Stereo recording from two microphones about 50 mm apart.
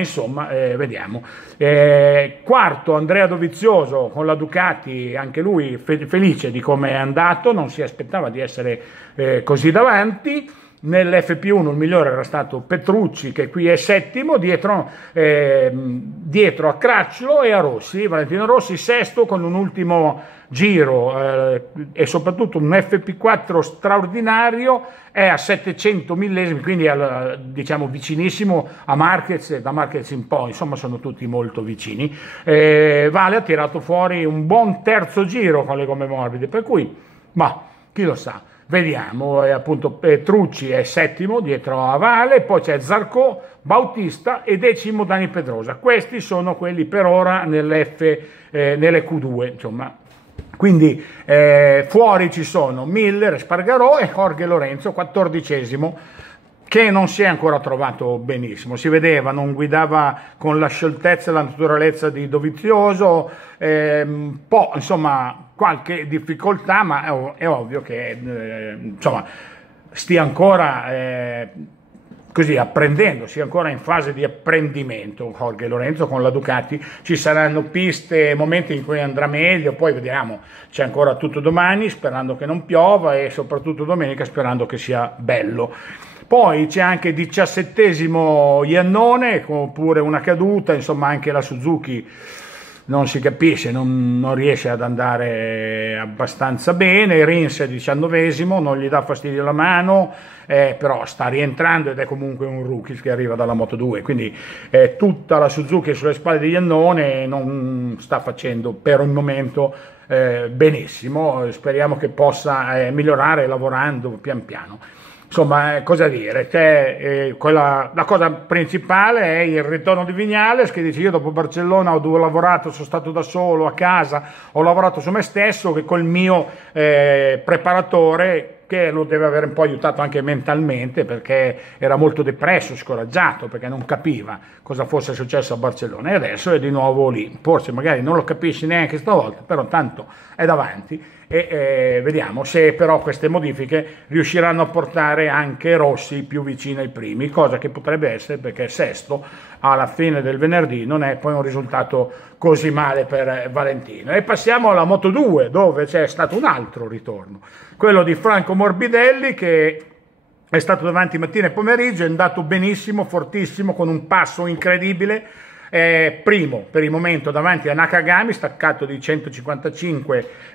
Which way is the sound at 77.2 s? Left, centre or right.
Centre.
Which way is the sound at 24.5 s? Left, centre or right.
Right.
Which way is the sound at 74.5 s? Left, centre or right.
Centre.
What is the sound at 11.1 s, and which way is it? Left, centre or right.
A man's voice, centre.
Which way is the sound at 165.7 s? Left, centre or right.
Right.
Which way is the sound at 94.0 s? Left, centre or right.
Right.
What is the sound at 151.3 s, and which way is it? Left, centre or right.
Speech, right.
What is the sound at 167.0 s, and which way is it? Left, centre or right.
A man's voice, right.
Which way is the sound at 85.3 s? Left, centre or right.
Centre.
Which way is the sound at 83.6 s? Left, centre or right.
Centre.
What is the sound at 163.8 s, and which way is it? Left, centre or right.
Speech, right.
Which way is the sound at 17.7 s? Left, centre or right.
Right.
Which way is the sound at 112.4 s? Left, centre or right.
Right.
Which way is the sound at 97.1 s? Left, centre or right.
Right.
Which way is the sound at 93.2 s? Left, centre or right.
Centre.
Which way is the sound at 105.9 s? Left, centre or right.
Right.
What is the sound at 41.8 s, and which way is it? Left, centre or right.
Speech, right.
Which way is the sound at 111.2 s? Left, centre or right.
Right.